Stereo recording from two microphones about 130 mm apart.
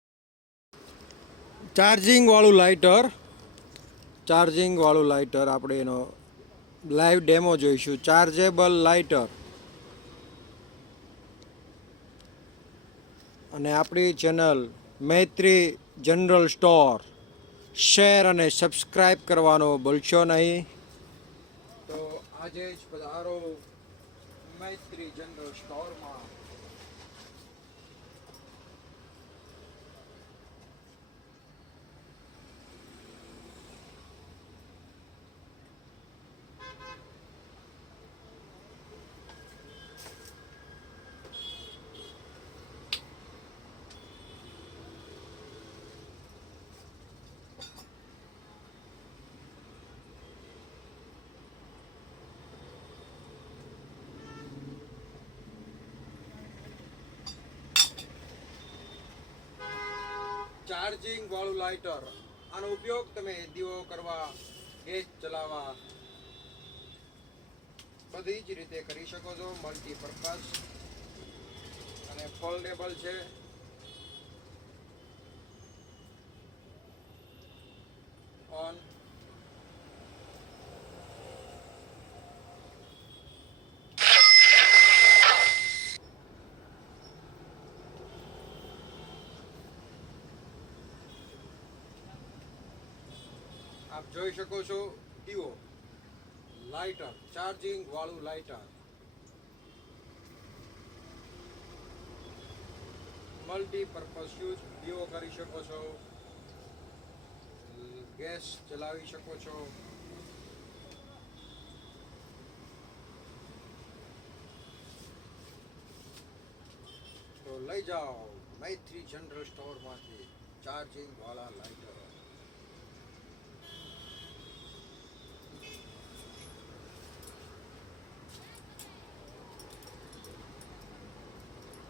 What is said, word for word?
Charging વાળું lighter charging વાળું lighter આપણે એનો લાઈવ ડેમો જોઈશું. Chargeable lighter. અને આપણી ચેનલ મૈત્રી જનરલ સ્ટોર શેર અને સબસ્ક્રાઈબ કરવાનો ભૂલશો નહીં. તો આજે જ પધારો મૈત્રી જનરલ સ્ટોરમાં. ચાર્જિંગ વાળું લાઇટર. આનો ઉપયોગ તમે દીવો કરવા, ગેસ ચલાવવા, બધી જ રીતે કરી શકો છો. મલ્ટીપર્પઝ અને ફોલ્ડેબલ છે. ઓન આપ જોઈ શકો છો દીવો, લાઇટર, ચાર્જિંગ વાળું લાઇટર, મલ્ટીપર્પઝ યુઝ. દીવો કરી શકો છો, ગેસ ચલાવી શકો છો. તો લઈ જાઓ મૈત્રી જનરલ સ્ટોરમાંથી ચાર્જિંગ વાળા લાઇટર.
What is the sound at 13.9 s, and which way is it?
A man's voice, 55° left (ahead or behind).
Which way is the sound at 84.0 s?
90° right.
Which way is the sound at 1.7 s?
90° left.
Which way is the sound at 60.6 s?
10° left (ahead or behind).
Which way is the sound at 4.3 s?
55° left (ahead or behind).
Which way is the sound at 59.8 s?
25° left (ahead or behind).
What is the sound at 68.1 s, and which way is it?
Speech, 10° left (ahead or behind).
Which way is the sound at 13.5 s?
65° left (ahead or behind).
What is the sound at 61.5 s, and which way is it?
Speech, 20° left (ahead or behind).